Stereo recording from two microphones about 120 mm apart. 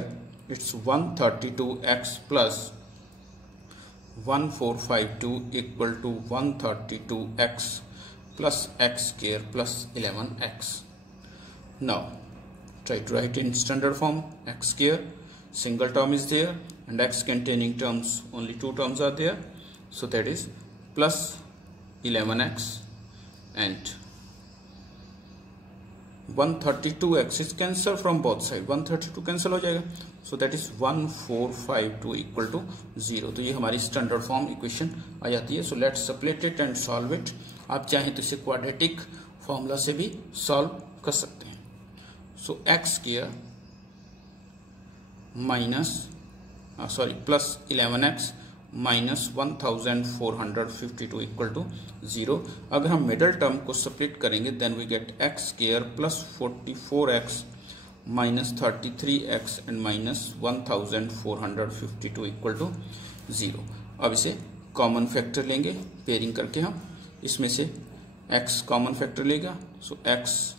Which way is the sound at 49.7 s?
25° right (ahead or behind).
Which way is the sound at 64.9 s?
35° right (ahead or behind).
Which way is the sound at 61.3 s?
20° right (ahead or behind).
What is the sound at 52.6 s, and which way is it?
A man's voice, 30° right (ahead or behind).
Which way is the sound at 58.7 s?
30° right (ahead or behind).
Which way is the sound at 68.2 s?
35° right (ahead or behind).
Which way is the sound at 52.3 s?
20° right (ahead or behind).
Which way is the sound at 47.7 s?
25° right (ahead or behind).